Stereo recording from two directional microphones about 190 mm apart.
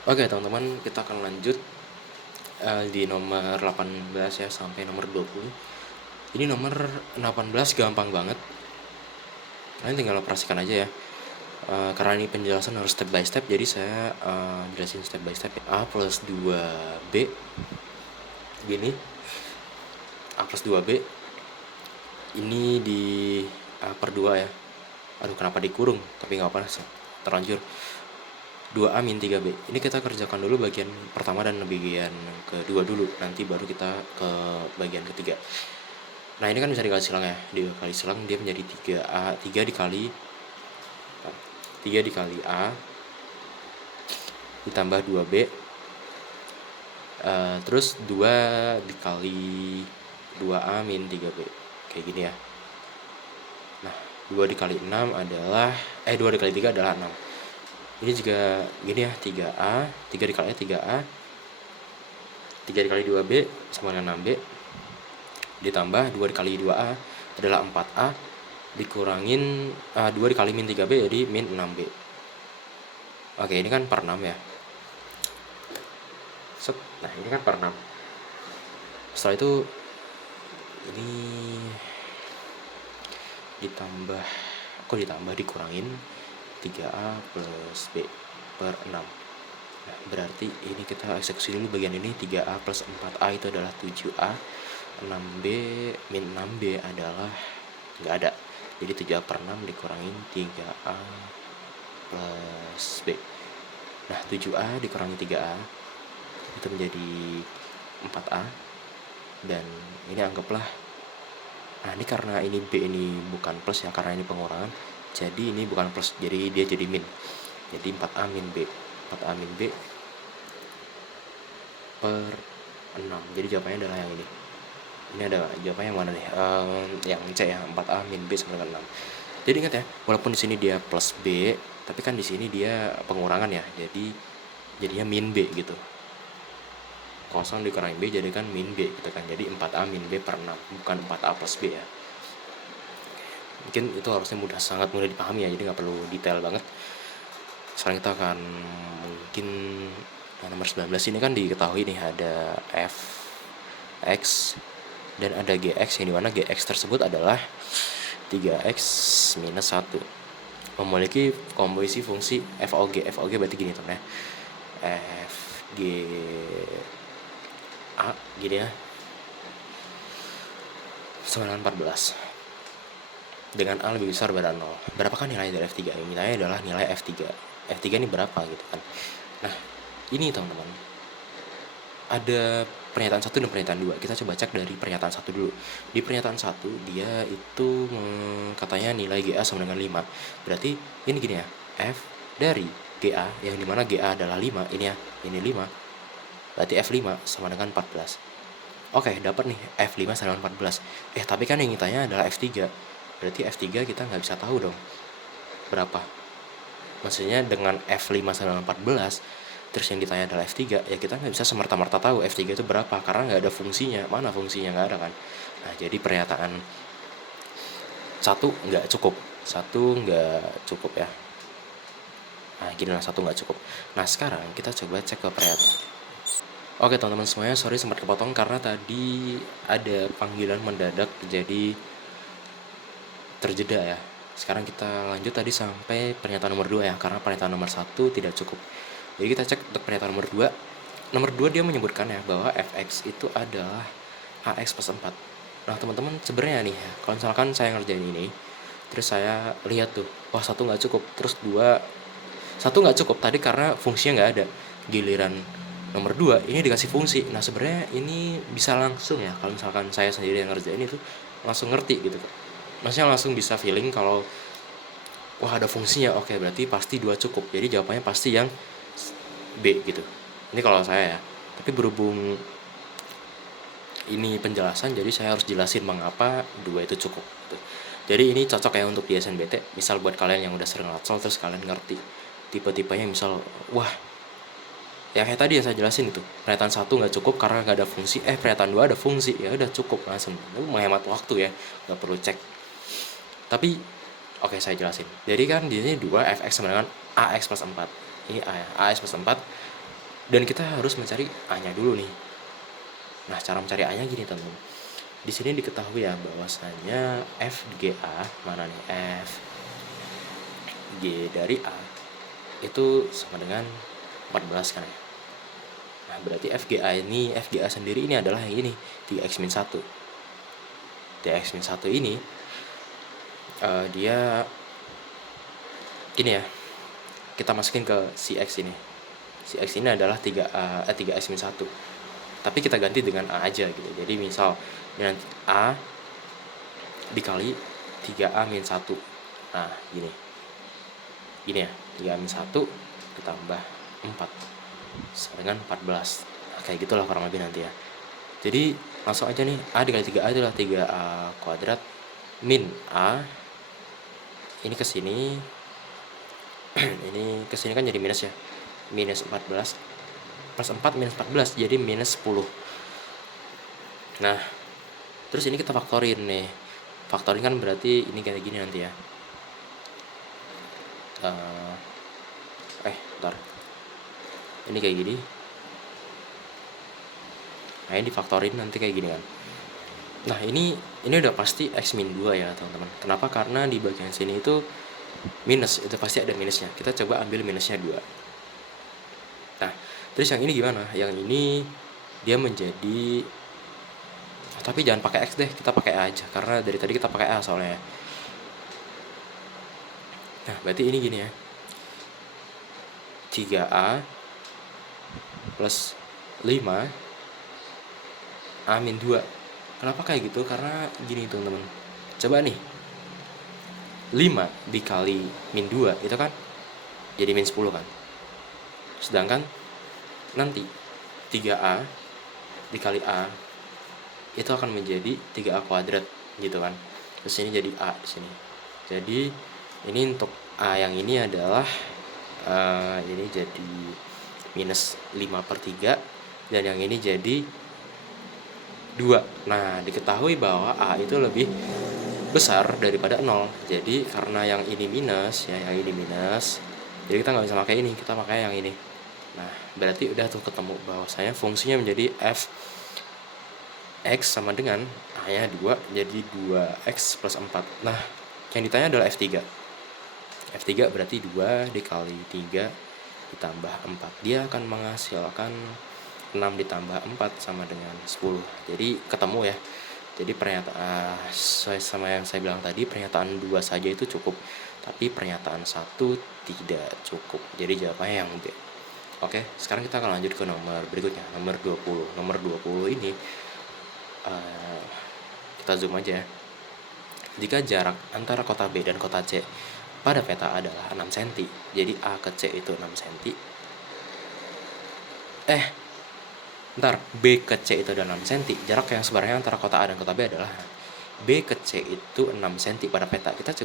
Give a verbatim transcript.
Oke teman-teman, kita akan lanjut uh, di nomor delapan belas ya sampai nomor dua puluh. Ini nomor delapan belas gampang banget. Kalian tinggal operasikan aja ya. Uh, karena ini penjelasan harus step by step, jadi saya uh, jelasin step by step. A plus dua B gini. A plus dua B ini di A per dua ya. Aduh, kenapa dikurung? Tapi gak apa-apa, terlanjur. dua A min tiga B. Ini kita kerjakan dulu bagian pertama dan bagian kedua dulu. Nanti baru kita ke bagian ketiga. Nah, ini kan bisa dikali silang ya. Dikali silang dia menjadi tiga A. tiga dikali tiga dikali A ditambah dua B. Uh, terus dua dikali dua A min tiga B. Kayak gini ya. Nah, dua dikali enam adalah Eh, dua dikali tiga adalah enam. Ini juga gini ya, tiga A, tiga dikali tiga A, tiga dikali dua B sama dengan enam B, ditambah dua dikali dua A adalah empat A, dikurangin uh, dua dikali min tiga B jadi min enam B. Oke, ini kan per enam ya. Set. Nah, ini kan per enam. Setelah itu ini ditambah, kok ditambah dikurangin tiga A plus B per enam. Nah, berarti ini kita eksekusi dulu bagian ini. Tiga A plus empat A itu adalah tujuh A, enam B min enam B adalah nggak ada, jadi tujuh A per enam dikurangin tiga A plus B. Nah, tujuh A dikurangi tiga A itu menjadi empat A, dan ini anggaplah, nah ini karena ini B ini bukan plus ya, karena ini pengurangan, jadi ini bukan plus, jadi dia jadi min. Jadi empat A min B, empat A min B per enam. Jadi jawabannya adalah yang ini. Ini ada jawabannya yang mana nih? Um, yang C ya, empat A min B sama dengan enam. Jadi ingat ya, walaupun di sini dia plus B, tapi kan di sini dia pengurangan ya. Jadi jadinya min B gitu. Kosong dikurangi B jadi kan min B gitu kan. Jadi empat A min B per enam, bukan empat A plus B ya. Mungkin itu harusnya mudah, sangat mudah dipahami ya, jadi nggak perlu detail banget. Sekarang kita akan mungkin nah, nomor sembilan belas ini kan diketahui nih ada f x dan ada gx, yang dimana gx tersebut adalah tiga x minus satu, memiliki komposisi fungsi fog. Fog berarti gini teman ya, f g a gini ya, sama dengan empat belas dengan A lebih besar daripada nol. Berapakah nilai dari F tiga? Yang nilainya adalah nilai F tiga. F tiga ini berapa gitu kan. Nah, ini teman-teman, ada pernyataan satu dan pernyataan dua. Kita coba cek dari pernyataan satu dulu. Di pernyataan satu dia itu hmm, katanya nilai G A sama dengan lima. Berarti ini gini ya, F dari G A, yang dimana G A adalah lima, ini ya, ini lima. Berarti F lima sama dengan empat belas. Oke, dapat nih F lima sama dengan empat belas. Eh, tapi kan yang ditanya adalah F tiga. Berarti F tiga kita nggak bisa tahu dong berapa. Maksudnya dengan F lima sama dengan empat belas, terus yang ditanya adalah F tiga, ya kita nggak bisa semerta-merta tahu F tiga itu berapa, karena nggak ada fungsinya. Mana fungsinya? Nggak ada kan. Nah, jadi pernyataan satu nggak cukup. Satu nggak cukup ya. Nah, gini lah, satu nggak cukup. Nah, sekarang kita coba cek ke pernyataan. Oke teman-teman semuanya, sorry sempat kepotong karena tadi ada panggilan mendadak, jadi terjeda ya. Sekarang kita lanjut tadi sampai pernyataan nomor dua ya, karena pernyataan nomor satu tidak cukup. Jadi kita cek untuk pernyataan nomor dua. Nomor dua dia menyebutkan ya bahwa f(x) itu adalah ax plus empat. Nah teman-teman, sebenarnya nih, kalau misalkan saya ngerjain ini, terus saya lihat tuh, wah satu nggak cukup, terus dua, satu nggak cukup tadi karena fungsinya nggak ada. Giliran nomor dua ini dikasih fungsi. Nah sebenarnya ini bisa langsung ya, kalau misalkan saya sendiri yang ngerjain itu langsung ngerti gitu. Maksudnya langsung bisa feeling kalau Wah, ada fungsinya, oke berarti pasti dua cukup. Jadi jawabannya pasti yang B gitu. Ini kalau saya ya. Tapi berhubung ini penjelasan, jadi saya harus jelasin mengapa dua itu cukup gitu. Jadi ini cocok ya untuk di S N B T. Misal buat kalian yang udah sering latsol terus kalian ngerti tipe-tipenya, misal wah yang kayak tadi yang saya jelasin itu, pernyataan satu nggak cukup karena nggak ada fungsi, eh pernyataan dua ada fungsi, ya udah cukup langsung. Itu menghemat waktu ya, nggak perlu cek. Tapi oke, saya jelasin. Jadi kan di sini dua f(x) sama dengan ax plus empat. Ini a ya, ax plus empat. Dan kita harus mencari a-nya dulu nih. Nah, cara mencari a-nya gini teman-teman. Di sini diketahui ya bahwasanya f G A, mana nih f G dari a itu sama dengan empat belas kan ya. Nah, berarti f G A ini, f G A sendiri ini adalah yang ini, tiga x min satu. tiga x min satu ini uh, dia ini ya. Kita masukin ke si x ini. Si x ini adalah tiga x min satu. Tapi kita ganti dengan a aja gitu. Jadi misal dengan a dikali tiga a min satu. Nah, gini. Gini ya, tiga a min satu ditambah empat sama dengan empat belas. Nah, kayak gitulah kurang lebih nanti ya. Jadi langsung aja nih, a dikali tiga a adalah tiga a kuadrat min a ini ke sini ini ke sini kan jadi minus ya, minus empat belas plus empat minus empat belas jadi minus sepuluh. Nah terus ini kita faktorin nih, faktorin kan berarti ini kayak gini nanti ya. uh, eh bentar ini kayak gini. Nah ini difaktorin nanti kayak gini kan. Nah ini ini udah pasti x min dua ya teman-teman. Kenapa? Karena di bagian sini itu minus, itu pasti ada minusnya. Kita coba ambil minusnya dua. Nah terus yang ini gimana? Yang ini dia menjadi, oh, tapi jangan pakai x deh, kita pakai a aja karena dari tadi kita pakai a soalnya. Nah berarti ini gini ya, tiga a plus lima a min dua. Kenapa kayak gitu? Karena gini teman-teman. Coba nih, lima dikali min dua itu kan jadi min sepuluh kan. Sedangkan nanti tiga a dikali a itu akan menjadi tiga a kuadrat gitu kan. Terus ini jadi a di sini. Jadi ini untuk a yang ini adalah uh, ini jadi minus lima per tiga dan yang ini jadi dua. Nah diketahui bahwa a itu lebih besar daripada nol. Jadi karena yang ini minus ya, yang ini minus, jadi kita nggak bisa pakai ini, kita pakai yang ini. Nah berarti udah tuh ketemu bahwasanya fungsinya menjadi f x sama dengan a nya dua, jadi dua x plus empat. Nah yang ditanya adalah f tiga. F tiga berarti dua dikali tiga ditambah empat. Dia akan menghasilkan enam ditambah empat sama dengan sepuluh. Jadi ketemu ya. Jadi pernyataan sesuai sama yang saya bilang tadi, pernyataan dua saja itu cukup, tapi pernyataan satu tidak cukup. Jadi jawabannya yang B. Oke, sekarang kita akan lanjut ke nomor berikutnya, nomor dua puluh. Nomor dua puluh ini uh, kita zoom aja ya. Jika jarak antara kota B dan kota C pada peta adalah enam sentimeter, jadi A ke C itu enam sentimeter. Eh Ntar B ke C itu adalah enam sentimeter. Jarak yang sebenarnya antara kota A dan kota B adalah B ke C itu enam sentimeter pada peta. Kita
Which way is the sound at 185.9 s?
60° right (ahead or behind).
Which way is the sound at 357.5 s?
60° right (ahead or behind).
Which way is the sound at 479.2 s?
60° right (ahead or behind).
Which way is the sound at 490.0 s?
60° right (ahead or behind).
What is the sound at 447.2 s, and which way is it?
Speech, 60° right (ahead or behind).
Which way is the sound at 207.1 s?
55° right (ahead or behind).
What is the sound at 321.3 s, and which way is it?
Speech, 55° right (ahead or behind).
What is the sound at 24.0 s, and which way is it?
Speech, 60° right (ahead or behind).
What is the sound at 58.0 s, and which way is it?
A man's voice, 60° right (ahead or behind).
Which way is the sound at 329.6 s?
60° right (ahead or behind).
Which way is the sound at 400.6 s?
60° right (ahead or behind).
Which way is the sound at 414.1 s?
65° right (ahead or behind).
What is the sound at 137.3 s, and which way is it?
Speech, 60° right (ahead or behind).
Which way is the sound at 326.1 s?
60° right (ahead or behind).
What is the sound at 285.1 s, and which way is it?
Speech, 60° right (ahead or behind).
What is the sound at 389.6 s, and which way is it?
Speech, 60° right (ahead or behind).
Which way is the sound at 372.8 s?
60° right (ahead or behind).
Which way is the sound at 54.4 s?
60° right (ahead or behind).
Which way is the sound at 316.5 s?
65° right (ahead or behind).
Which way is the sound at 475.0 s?
60° right (ahead or behind).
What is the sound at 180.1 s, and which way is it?
Speech, 60° right (ahead or behind).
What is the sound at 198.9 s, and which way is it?
Speech, 60° right (ahead or behind).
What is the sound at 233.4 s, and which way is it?
Speech, 55° right (ahead or behind).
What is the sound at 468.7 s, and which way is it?
Speech, 60° right (ahead or behind).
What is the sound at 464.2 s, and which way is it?
Speech, 60° right (ahead or behind).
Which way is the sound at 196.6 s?
60° right (ahead or behind).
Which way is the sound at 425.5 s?
60° right (ahead or behind).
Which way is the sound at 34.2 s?
55° right (ahead or behind).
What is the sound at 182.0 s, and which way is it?
Speech, 60° right (ahead or behind).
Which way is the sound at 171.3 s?
60° right (ahead or behind).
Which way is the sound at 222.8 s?
60° right (ahead or behind).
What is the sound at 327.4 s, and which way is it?
Speech, 60° right (ahead or behind).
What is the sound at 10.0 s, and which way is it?
Speech, 55° right (ahead or behind).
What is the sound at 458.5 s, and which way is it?
Speech, 60° right (ahead or behind).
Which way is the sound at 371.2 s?
60° right (ahead or behind).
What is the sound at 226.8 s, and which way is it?
Speech, 60° right (ahead or behind).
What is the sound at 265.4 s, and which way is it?
Speech, 55° right (ahead or behind).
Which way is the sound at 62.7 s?
60° right (ahead or behind).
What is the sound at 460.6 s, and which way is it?
Speech, 60° right (ahead or behind).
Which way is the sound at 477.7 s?
55° right (ahead or behind).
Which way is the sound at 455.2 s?
65° right (ahead or behind).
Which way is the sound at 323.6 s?
60° right (ahead or behind).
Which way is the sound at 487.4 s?
60° right (ahead or behind).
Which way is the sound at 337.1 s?
60° right (ahead or behind).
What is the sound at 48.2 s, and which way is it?
A man's voice, 60° right (ahead or behind).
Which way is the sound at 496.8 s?
60° right (ahead or behind).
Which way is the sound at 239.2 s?
55° right (ahead or behind).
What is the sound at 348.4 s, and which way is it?
Speech, 60° right (ahead or behind).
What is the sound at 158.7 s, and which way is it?
Speech, 60° right (ahead or behind).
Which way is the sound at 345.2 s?
60° right (ahead or behind).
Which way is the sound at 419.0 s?
60° right (ahead or behind).